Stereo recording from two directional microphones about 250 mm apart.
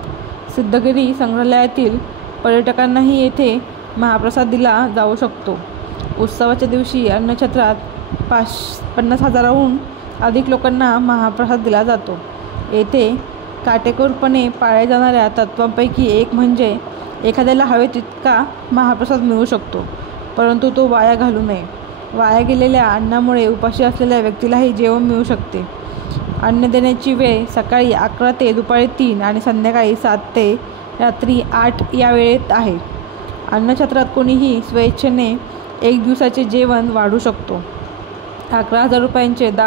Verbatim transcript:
सिद्धगिरी संग्रहालयातील पर्यटकांनाही येथे महाप्रसाद दिला जाऊ शकतो। उत्सवाच्या दिवशी अन्नछत्रात पाच पन्नास हजाराहून अधिक लोकांना महाप्रसाद दिला जातो। येथे काटेकोरपणे पाळल्या जाणाऱ्या तत्त्वांपैकी एक म्हणजे एखाद्याला हवे तितका महाप्रसाद मिळू शकतो, परंतु तो वाया घालू नये। वाया गेलेल्या अन्नामुळे उपाशी असलेल्या व्यक्तीलाही जेवण मिळू शकते। अन्न देण्याची वेळ सकाळी अकरा ते दुपारी तीन आणि संध्याकाळी सात ते रात्री आठ या वेळेत आहे। अन्नछत्रात कोणीही स्वेच्छेने एक दिवसाचे जेवण वाढू शकतो। अकरा हजार रुपयांचे दा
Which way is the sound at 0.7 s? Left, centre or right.
Right.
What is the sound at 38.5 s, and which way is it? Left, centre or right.
A woman's voice, right.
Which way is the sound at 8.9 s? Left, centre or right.
Right.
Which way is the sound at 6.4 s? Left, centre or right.
Right.